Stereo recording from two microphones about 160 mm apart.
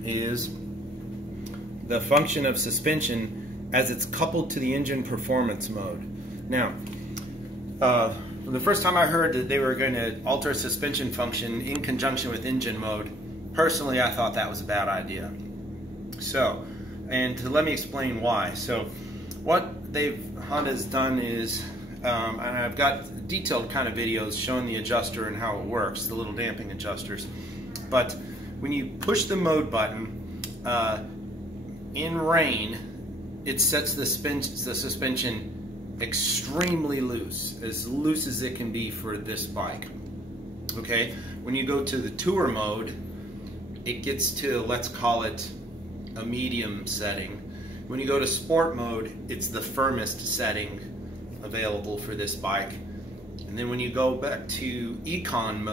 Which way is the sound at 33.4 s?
20° right (ahead or behind).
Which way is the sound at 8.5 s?
15° right (ahead or behind).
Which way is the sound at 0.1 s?
20° right (ahead or behind).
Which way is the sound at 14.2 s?
20° right (ahead or behind).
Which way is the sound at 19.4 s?
20° right (ahead or behind).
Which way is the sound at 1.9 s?
50° right (ahead or behind).